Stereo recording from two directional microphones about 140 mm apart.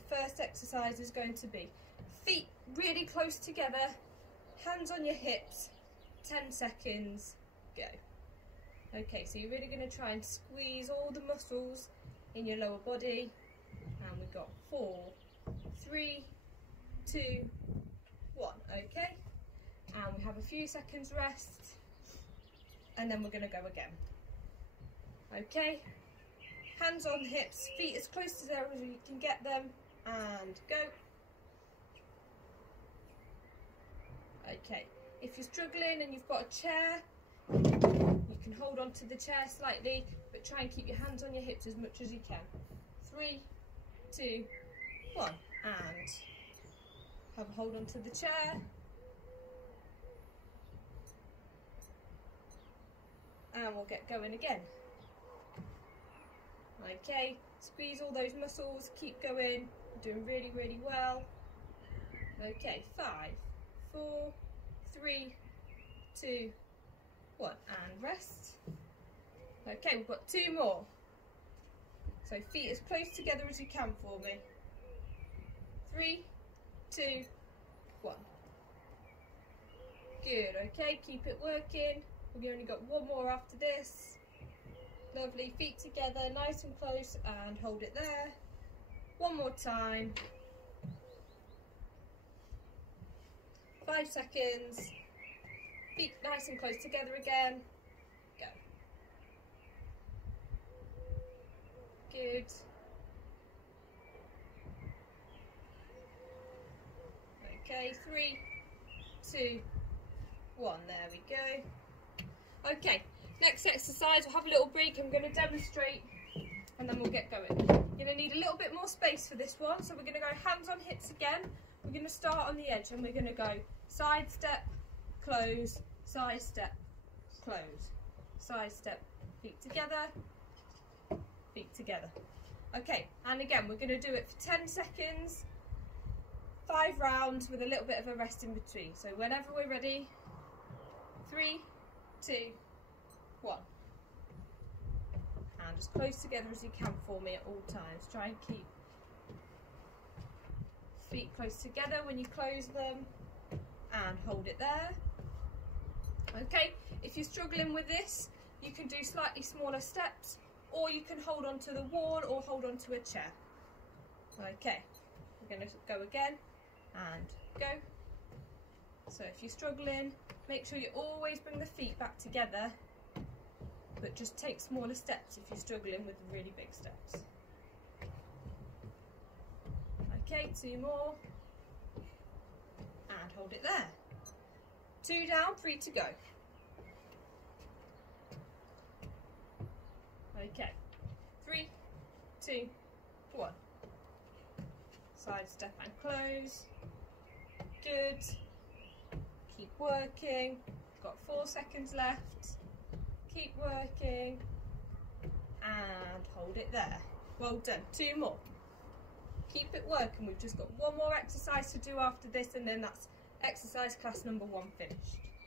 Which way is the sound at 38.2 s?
20° left (ahead or behind).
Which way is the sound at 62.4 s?
20° left (ahead or behind).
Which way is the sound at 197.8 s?
20° left (ahead or behind).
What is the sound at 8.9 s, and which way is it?
A woman's voice, 20° left (ahead or behind).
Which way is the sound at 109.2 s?
20° left (ahead or behind).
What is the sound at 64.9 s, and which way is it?
A woman's voice, 20° left (ahead or behind).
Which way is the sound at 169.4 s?
20° left (ahead or behind).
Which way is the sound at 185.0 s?
20° left (ahead or behind).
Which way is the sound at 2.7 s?
20° left (ahead or behind).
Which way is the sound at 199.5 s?
15° left (ahead or behind).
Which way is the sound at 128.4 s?
20° left (ahead or behind).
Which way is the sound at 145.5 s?
20° left (ahead or behind).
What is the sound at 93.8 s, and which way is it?
A woman's voice, 30° left (ahead or behind).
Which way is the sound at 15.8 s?
20° left (ahead or behind).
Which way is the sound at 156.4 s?
20° left (ahead or behind).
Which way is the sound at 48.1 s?
20° left (ahead or behind).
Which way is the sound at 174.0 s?
20° left (ahead or behind).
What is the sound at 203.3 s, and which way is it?
A woman's voice, 20° left (ahead or behind).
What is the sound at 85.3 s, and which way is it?
A woman's voice, 20° left (ahead or behind).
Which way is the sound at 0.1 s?
20° left (ahead or behind).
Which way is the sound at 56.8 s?
20° left (ahead or behind).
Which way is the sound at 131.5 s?
15° left (ahead or behind).